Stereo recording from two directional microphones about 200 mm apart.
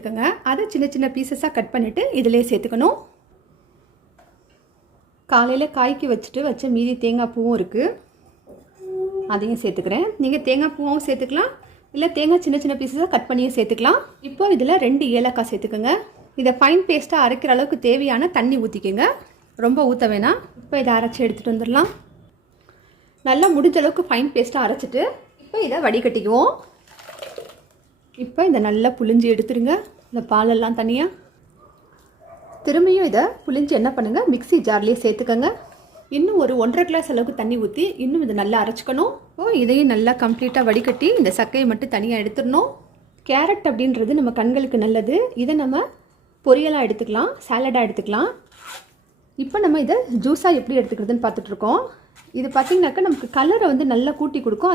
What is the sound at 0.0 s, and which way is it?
A woman's voice, 40° right (ahead or behind).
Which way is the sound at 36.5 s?
35° right (ahead or behind).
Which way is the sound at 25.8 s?
Centre (ahead or behind).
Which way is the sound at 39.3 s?
50° right (ahead or behind).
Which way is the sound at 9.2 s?
25° right (ahead or behind).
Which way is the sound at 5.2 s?
30° right (ahead or behind).